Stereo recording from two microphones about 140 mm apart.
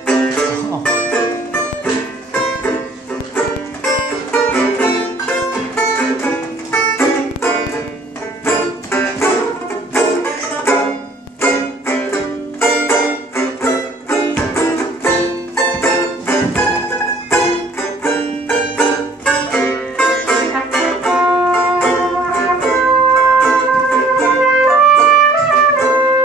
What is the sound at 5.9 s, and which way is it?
Music, 15° left (ahead or behind).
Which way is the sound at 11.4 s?
15° left (ahead or behind).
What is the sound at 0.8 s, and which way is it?
Music, 15° left (ahead or behind).